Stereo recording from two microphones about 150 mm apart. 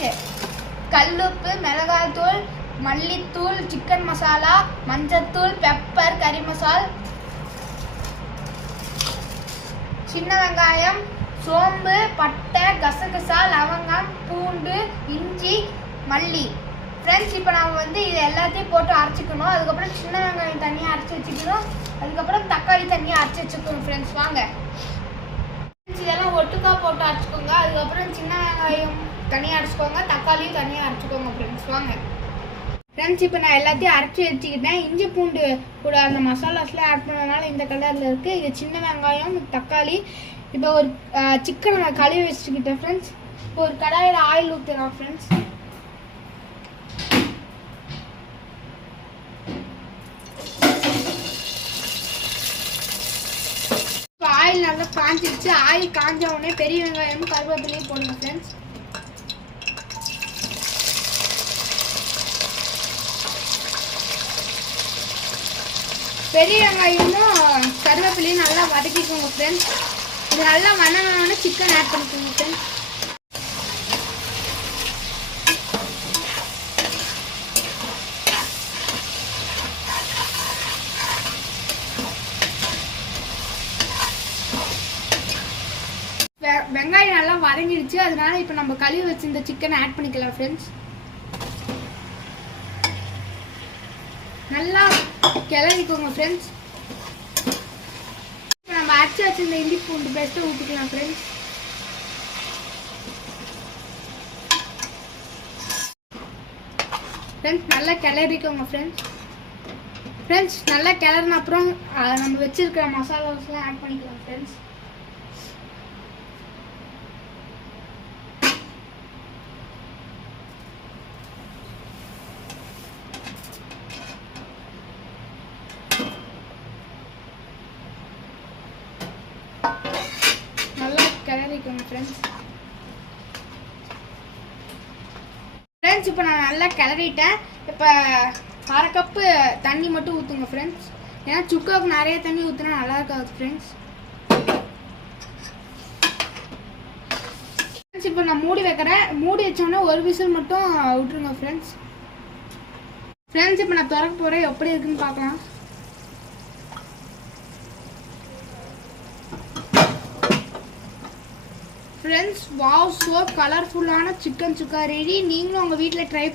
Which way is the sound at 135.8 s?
75° left (ahead or behind).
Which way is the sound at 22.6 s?
20° right (ahead or behind).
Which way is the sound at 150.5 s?
85° left.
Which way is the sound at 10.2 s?
25° right (ahead or behind).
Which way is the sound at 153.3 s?
90° left.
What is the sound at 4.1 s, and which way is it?
A child's voice, 40° right (ahead or behind).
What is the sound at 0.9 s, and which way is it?
A woman's voice, 25° right (ahead or behind).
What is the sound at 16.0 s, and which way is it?
A woman's voice, 25° right (ahead or behind).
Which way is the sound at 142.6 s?
80° left.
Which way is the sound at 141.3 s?
90° left.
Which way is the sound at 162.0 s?
80° left.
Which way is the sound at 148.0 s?
65° left (ahead or behind).